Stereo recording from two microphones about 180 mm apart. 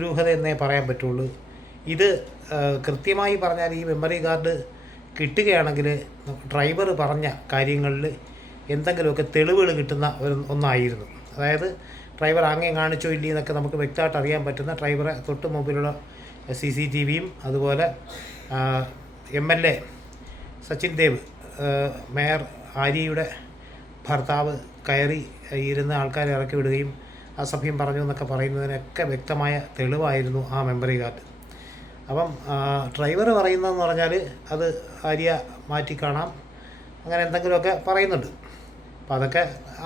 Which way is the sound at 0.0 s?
15° right (ahead or behind).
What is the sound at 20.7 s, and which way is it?
A man's voice, 15° right (ahead or behind).